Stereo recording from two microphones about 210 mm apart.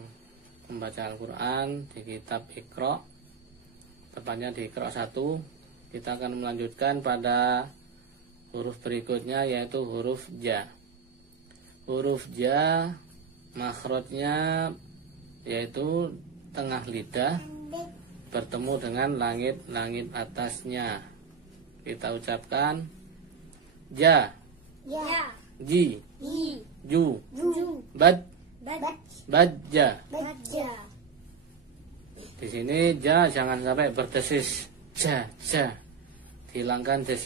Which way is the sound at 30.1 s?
15° right (ahead or behind).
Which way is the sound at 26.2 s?
20° right (ahead or behind).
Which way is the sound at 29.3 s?
50° right (ahead or behind).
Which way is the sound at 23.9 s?
55° right (ahead or behind).